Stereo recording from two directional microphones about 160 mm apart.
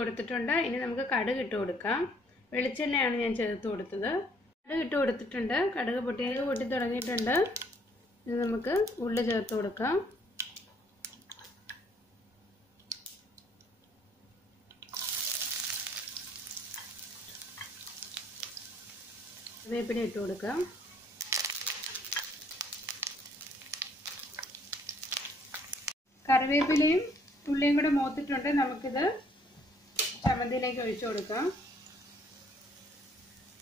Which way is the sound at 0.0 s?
10° left (ahead or behind).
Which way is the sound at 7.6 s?
15° right (ahead or behind).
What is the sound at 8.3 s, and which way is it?
Speech, 15° left (ahead or behind).